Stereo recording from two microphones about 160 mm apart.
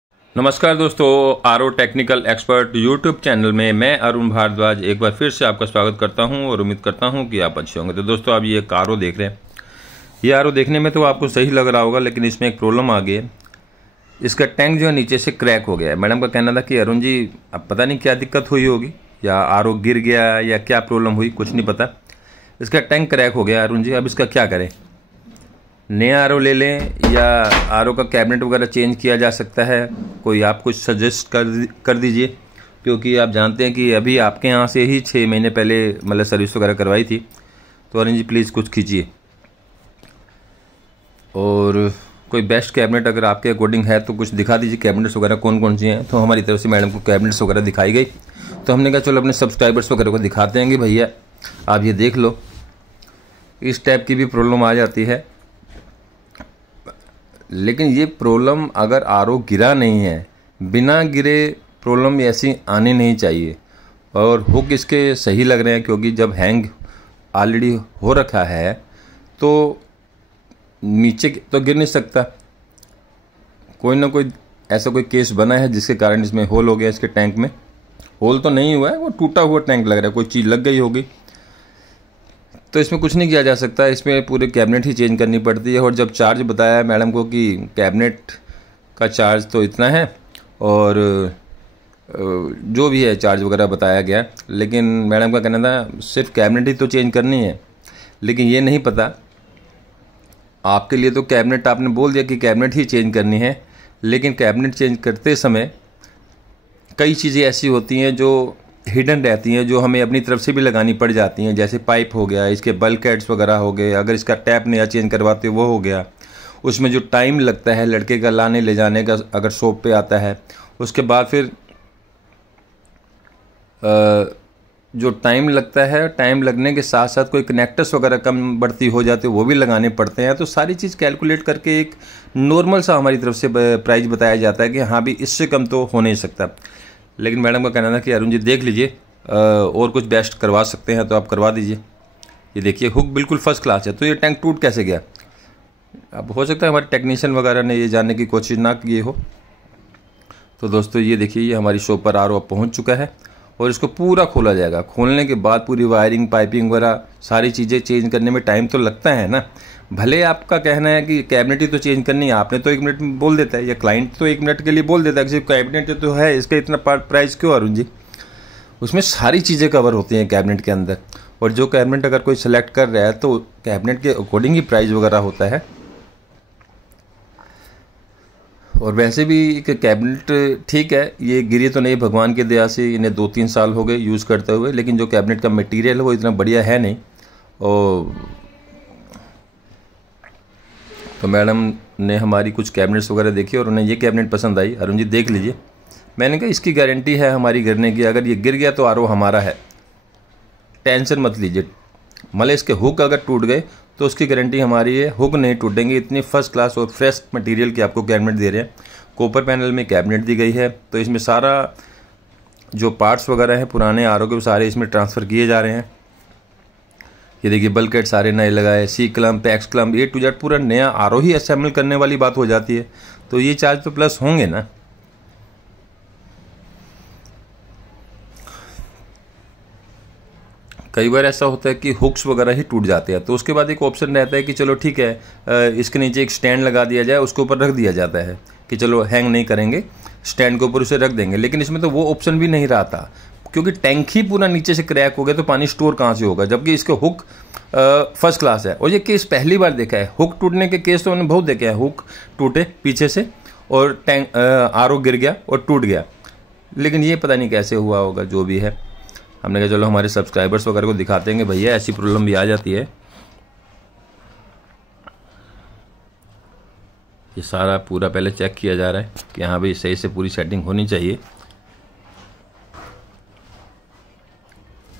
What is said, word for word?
नमस्कार दोस्तों, R O technical expert YouTube channel में मैं अरुण भारद्वाज एक बार फिर से आपका स्वागत करता हूं और उम्मीद करता हूं कि आप अच्छे होंगे। तो दोस्तों, आप ये आर ओ देख रहे हैं। ये आर ओ देखने में तो आपको सही लग रहा होगा, लेकिन इसमें एक प्रॉब्लम आ गई है। इसका टैंक जो है नीचे से क्रैक हो गया है। मैडम का कहना था कि अरुण जी अब पता नहीं क्या दिक्कत हुई होगी, या आर ओ गिर गया या क्या प्रॉब्लम हुई, कुछ नहीं पता। इसका टैंक क्रैक हो गया अरुण जी, अब इसका क्या करें? नया आर ओ ले लें या आर ओ का कैबिनेट वगैरह चेंज किया जा सकता है? कोई आप कुछ सजेस्ट कर कर दीजिए, क्योंकि आप जानते हैं कि अभी आपके यहाँ से ही छः महीने पहले मतलब सर्विस वगैरह करवाई थी। तो अरुण जी प्लीज़ कुछ कीजिए, और कोई बेस्ट कैबिनेट अगर आपके अकॉर्डिंग है तो कुछ दिखा दीजिए। कैबिनेट्स वगैरह कौन कौन सी हैं? तो हमारी तरफ से मैडम को कैबिनेट्स वगैरह दिखाई गई, तो हमने कहा चलो अपने सब्सक्राइबर्स वगैरह को दिखाते हैं कि भैया आप ये देख लो। इस टाइप की भी प्रॉब्लम आ जाती है, लेकिन ये प्रॉब्लम अगर आर ओ गिरा नहीं है, बिना गिरे प्रॉब्लम ऐसी आनी नहीं चाहिए। और हुक इसके सही लग रहे हैं, क्योंकि जब हैंग ऑलरेडी हो रखा है तो नीचे तो गिर नहीं सकता। कोई ना कोई ऐसा कोई केस बना है जिसके कारण इसमें होल हो गया। इसके टैंक में होल तो नहीं हुआ है, वो टूटा हुआ टैंक लग रहा है, कोई चीज़ लग गई होगी। तो इसमें कुछ नहीं किया जा सकता, इसमें पूरे कैबिनेट ही चेंज करनी पड़ती है। और जब चार्ज बताया मैडम को कि कैबिनेट का चार्ज तो इतना है और जो भी है चार्ज वगैरह बताया गया, लेकिन मैडम का कहना था सिर्फ कैबिनेट ही तो चेंज करनी है। लेकिन ये नहीं पता, आपके लिए तो कैबिनेट आपने बोल दिया कि कैबिनेट ही चेंज करनी है, लेकिन कैबिनेट चेंज करते समय कई चीज़ें ऐसी होती हैं जो हिडन रहती हैं, जो हमें अपनी तरफ से भी लगानी पड़ जाती हैं। जैसे पाइप हो गया, इसके बल्क हेड्स वगैरह हो गए, अगर इसका टैप नया चेंज करवाते वो हो गया। उसमें जो टाइम लगता है लड़के का लाने ले जाने का, अगर शॉप पे आता है, उसके बाद फिर आ, जो टाइम लगता है, टाइम लगने के साथ साथ कोई कनेक्टर्स वगैरह कम बढ़ती हो जाते हैं, वो भी लगाने पड़ते हैं। तो सारी चीज़ कैलकुलेट करके एक नॉर्मल सा हमारी तरफ से प्राइस बताया जाता है कि हाँ भी इससे कम तो हो नहीं सकता। लेकिन मैडम का कहना था कि अरुण जी देख लीजिए, और कुछ बेस्ट करवा सकते हैं तो आप करवा दीजिए। ये देखिए हुक बिल्कुल फर्स्ट क्लास है, तो ये टैंक टूट कैसे गया? अब हो सकता है हमारे टेक्नीशियन वगैरह ने ये जानने की कोशिश ना की हो। तो दोस्तों ये देखिए, ये हमारी शॉप पर आर ओ पहुँच चुका है और इसको पूरा खोला जाएगा। खोलने के बाद पूरी वायरिंग, पाइपिंग वगैरह सारी चीज़ें चेंज करने में टाइम तो लगता है ना। भले आपका कहना है कि कैबिनेट ही तो चेंज करनी है, आपने तो एक मिनट में बोल देता है, या क्लाइंट तो एक मिनट के लिए बोल देता है कि सिर्फ कैबिनेट तो है, इसका इतना प्राइस क्यों अरुण जी? उसमें सारी चीज़ें कवर होती हैं कैबिनेट के अंदर, और जो कैबिनेट अगर कोई सेलेक्ट कर रहा है तो कैबिनेट के अकॉर्डिंग ही प्राइस वगैरह होता है। और वैसे भी कैबिनेट ठीक है, ये गिरी तो नहीं, भगवान की दया से इन्हें दो तीन साल हो गए यूज़ करते हुए, लेकिन जो कैबिनेट का मटेरियल है वो इतना बढ़िया है नहीं। और तो मैडम ने हमारी कुछ कैबिनेट्स वगैरह देखी और उन्हें ये कैबिनेट पसंद आई। अरुण जी देख लीजिए। मैंने कहा इसकी गारंटी है हमारी गिरने की, अगर ये गिर गया तो आर ओ हमारा है, टेंशन मत लीजिए। मतलब इसके हुक अगर टूट गए तो उसकी गारंटी हमारी है, हुक नहीं टूटेंगे। इतनी फर्स्ट क्लास और फ्रेश मटेरियल की आपको कैबिनेट दे रहे हैं। कॉपर पैनल में कैबिनेट दी गई है, तो इसमें सारा जो पार्ट्स वगैरह हैं पुराने आर ओ के सारे इसमें ट्रांसफ़र किए जा रहे हैं। ये देखिए बल्क हेड सारे नए लगाए, सी clump, x clump, A to Z पूरा नया आर ओ ही असेंबल करने वाली बात हो जाती है। तो ये चार्ज तो प्लस होंगे ना। कई बार ऐसा होता है कि हुक्स वगैरह ही टूट जाते हैं, तो उसके बाद एक ऑप्शन रहता है कि चलो ठीक है, इसके नीचे एक स्टैंड लगा दिया जाए, उसके ऊपर रख दिया जाता है कि चलो हैंग नहीं करेंगे, स्टैंड के ऊपर उसे रख देंगे। लेकिन इसमें तो वो ऑप्शन भी नहीं रहा था, क्योंकि टैंक ही पूरा नीचे से क्रैक हो गया, तो पानी स्टोर कहाँ से होगा? जबकि इसका हुक फर्स्ट क्लास है। और ये केस पहली बार देखा है, हुक टूटने के केस तो मैंने बहुत देखे हैं। हुक टूटे पीछे से और टैंक आर ओ गिर गया और टूट गया, लेकिन ये पता नहीं कैसे हुआ होगा। जो भी है, हमने कहा चलो हमारे सब्सक्राइबर्स वगैरह को दिखाते हैं भैया ऐसी प्रॉब्लम भी आ जाती है। ये सारा पूरा पहले चेक किया जा रहा है कि हाँ भाई सही से पूरी सेटिंग होनी चाहिए।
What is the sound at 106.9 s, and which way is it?
Speech, 20° right (ahead or behind).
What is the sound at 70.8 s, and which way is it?
Speech, 25° right (ahead or behind).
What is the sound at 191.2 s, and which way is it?
Speech, 15° right (ahead or behind).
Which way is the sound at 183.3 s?
25° right (ahead or behind).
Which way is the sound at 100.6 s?
25° right (ahead or behind).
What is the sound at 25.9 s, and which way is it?
Speech, 15° right (ahead or behind).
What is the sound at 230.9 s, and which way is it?
Speech, 15° right (ahead or behind).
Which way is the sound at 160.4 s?
20° right (ahead or behind).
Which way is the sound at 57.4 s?
25° right (ahead or behind).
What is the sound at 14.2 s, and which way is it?
Speech, 15° right (ahead or behind).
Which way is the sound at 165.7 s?
35° right (ahead or behind).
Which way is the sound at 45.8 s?
35° right (ahead or behind).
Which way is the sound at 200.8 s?
20° right (ahead or behind).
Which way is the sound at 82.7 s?
20° right (ahead or behind).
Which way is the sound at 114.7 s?
20° right (ahead or behind).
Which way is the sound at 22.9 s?
15° right (ahead or behind).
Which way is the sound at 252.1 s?
15° right (ahead or behind).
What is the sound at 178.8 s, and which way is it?
Speech, 25° right (ahead or behind).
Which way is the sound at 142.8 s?
15° right (ahead or behind).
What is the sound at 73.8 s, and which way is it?
A man's voice, 25° right (ahead or behind).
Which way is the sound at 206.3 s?
20° right (ahead or behind).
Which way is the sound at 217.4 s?
20° right (ahead or behind).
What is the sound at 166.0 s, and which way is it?
Speech, 15° right (ahead or behind).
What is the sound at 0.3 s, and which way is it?
Speech, 10° right (ahead or behind).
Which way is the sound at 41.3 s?
15° right (ahead or behind).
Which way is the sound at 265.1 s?
Centre (ahead or behind).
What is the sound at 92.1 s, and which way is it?
Speech, 20° right (ahead or behind).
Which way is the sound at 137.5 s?
15° right (ahead or behind).